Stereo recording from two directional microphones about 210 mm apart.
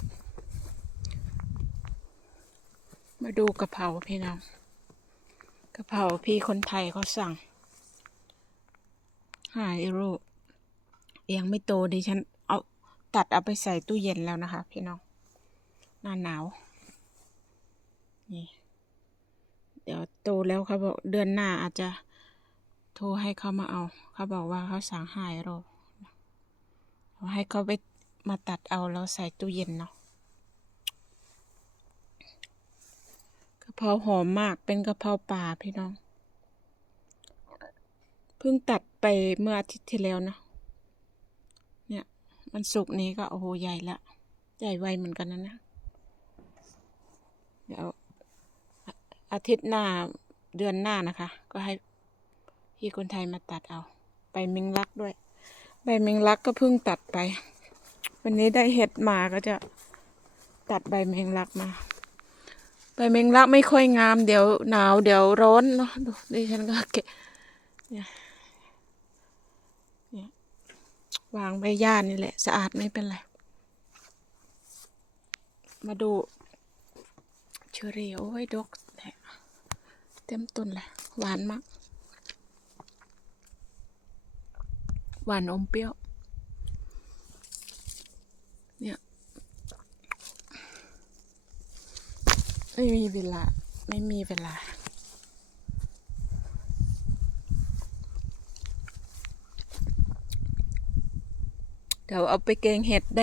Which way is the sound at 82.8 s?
5° left (ahead or behind).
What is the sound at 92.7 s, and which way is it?
Speech, 10° right (ahead or behind).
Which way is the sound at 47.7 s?
10° right (ahead or behind).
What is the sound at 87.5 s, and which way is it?
Biting, 40° left (ahead or behind).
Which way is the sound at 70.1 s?
Centre (ahead or behind).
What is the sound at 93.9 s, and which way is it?
Speech, 5° right (ahead or behind).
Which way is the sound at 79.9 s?
Centre (ahead or behind).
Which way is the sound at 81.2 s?
Centre (ahead or behind).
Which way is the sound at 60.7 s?
15° left (ahead or behind).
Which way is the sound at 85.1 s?
10° left (ahead or behind).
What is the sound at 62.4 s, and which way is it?
Speech, centre (ahead or behind).